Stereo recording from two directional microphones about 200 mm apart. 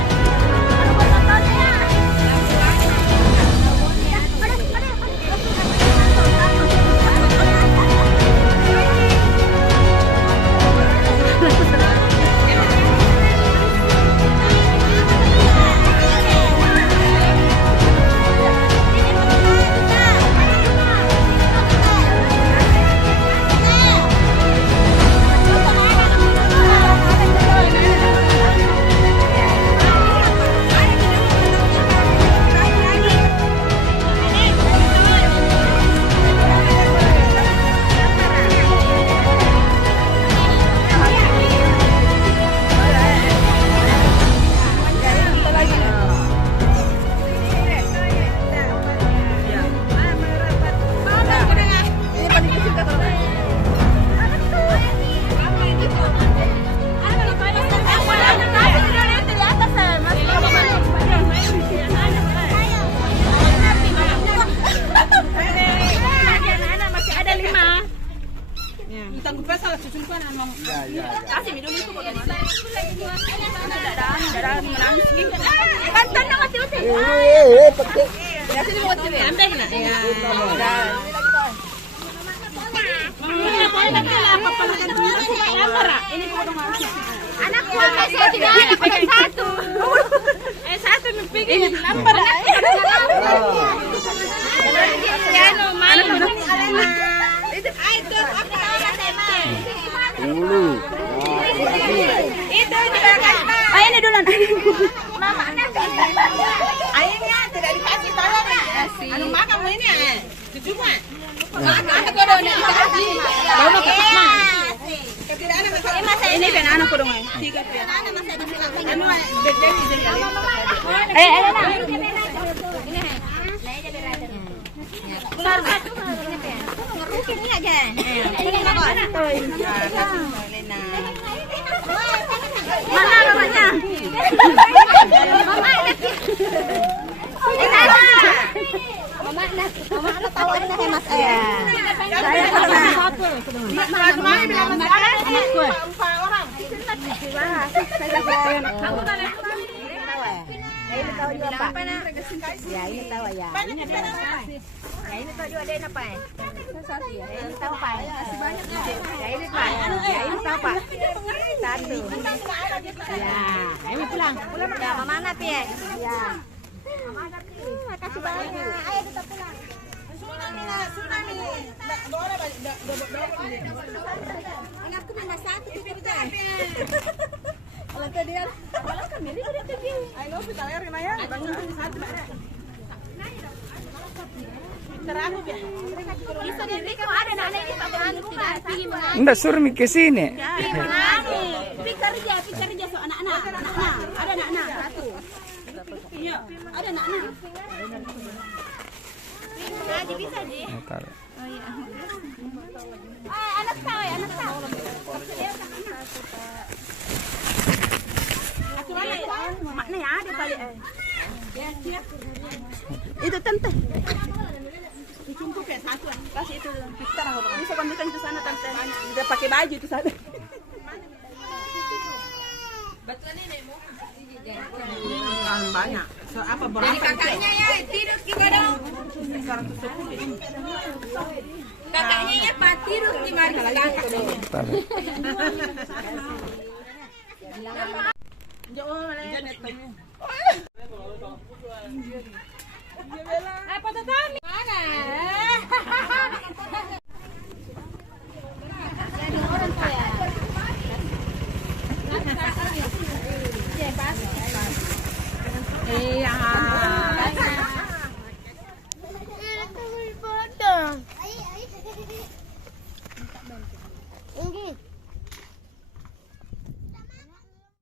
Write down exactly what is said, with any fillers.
Kasih minum itu bagaimana? Darah menangis gitu. Kan tanah mati udah. Eh, eh, pakai. Ya sini mau coba ambil nak. Ya. Mana boleh tak lah apa nak dulu saya ambil. Ini potong mati. Anak gua kasih tiga anak pakai satu. Eh satu mimpi ini nampak dah. Ya no mana itu itu apa nama tema? Dulu. Itu diberikan. Ayo ini duluan. Mama anak. Ayahnya tidak dikasih tolong ya. Anu makan ini eh. Cuma. Anak kodo nih dikasih. Tahu nak apa? Tidak ada masalah. Ini kan anak kodo mai. Tiga tu. Anak masih ada masalah. Anu beda ni jadi. Eh, eh nak. Ini hai. Lai je beratur. Sarbat. Ngerukin ni aja. Ini nak apa? Mana namanya? Mama ada. Mama ada. Mama ada tahu ada hemat saya. Saya pernah satu. Mama bilang ada empat orang. Aku tak ada. Ini tahu juga apa? Ya ini tahu ya. Ini ada apa? Ya ini tahu juga ada apa? Ya ini tahu apa? Banyak ya ini apa? Ya ini tahu apa? Satu. Ya ini pulang. Pulang ya mama nanti ya. Ya. Mama nanti. Makasih banyak. Ayo kita pulang. Tsunami lah, tsunami. Boleh balik. Anakku cuma satu tu saja. Kalau dia, kalau kami ni dia pergi. Ayo kita air ni ya. Bangun tu satu mana? Terang dia. Bisa diri kau ada nak ini pakai tidak pergi mana? Enggak suruh mi ke sini. Pergi mana? Pergi kerja, pergi kerja so anak-anak. Anak-anak. Ada anak-anak satu. Iya, ada anak-anak. Jadi bisa je. Oh iya. Ah, anak tahu ya, anak tahu. Makna ya ada balik eh. Ya, siap. Itu tante. Dikumpul kayak satu. Kasih itu kita tahu. Bisa panggilkan ke sana tante. Dia pakai baju itu sana. Betul ini mau. Kan banyak. So, apa berapa? Jadi kakaknya ya tidur juga dong. seratus sepuluh. Kakaknya ya Pak tidur gimana kakaknya? Apa tuh kami? Mana? Ada orang tuh ya. Iya. Ini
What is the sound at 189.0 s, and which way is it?
Speech, 20° left (ahead or behind).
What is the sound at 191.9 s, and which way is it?
Speech, 15° left (ahead or behind).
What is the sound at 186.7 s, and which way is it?
A woman's voice, 10° right (ahead or behind).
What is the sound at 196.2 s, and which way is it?
Speech, 30° left (ahead or behind).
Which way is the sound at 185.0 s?
Centre (ahead or behind).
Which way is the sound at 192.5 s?
25° left (ahead or behind).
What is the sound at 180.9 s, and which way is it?
Speech, 10° left (ahead or behind).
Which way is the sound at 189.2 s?
Centre (ahead or behind).